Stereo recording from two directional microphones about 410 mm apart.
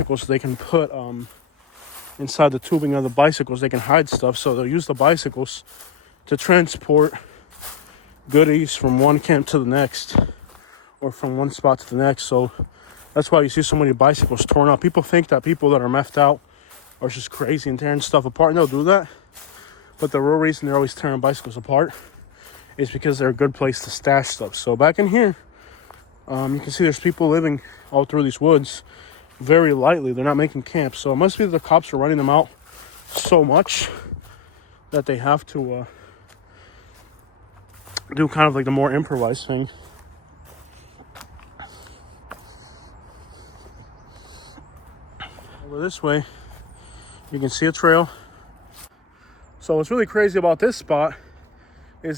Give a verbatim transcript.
So they can put um, inside the tubing of the bicycles, they can hide stuff. So they'll use the bicycles to transport goodies from one camp to the next, or from one spot to the next. So that's why you see so many bicycles torn up. People think that people that are methed out are just crazy and tearing stuff apart, and they'll do that. But the real reason they're always tearing bicycles apart is because they're a good place to stash stuff. So back in here, um, you can see there's people living all through these woods very lightly. They're not making camp. So it must be that the cops are running them out so much that they have to uh, do kind of like the more improvised thing. Over this way, you can see a trail. So what's really crazy about this spot is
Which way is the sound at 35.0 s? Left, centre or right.
Centre.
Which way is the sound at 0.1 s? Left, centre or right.
Centre.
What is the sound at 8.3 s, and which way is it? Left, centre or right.
Speech, centre.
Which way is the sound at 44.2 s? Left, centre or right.
Centre.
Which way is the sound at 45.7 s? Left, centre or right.
Centre.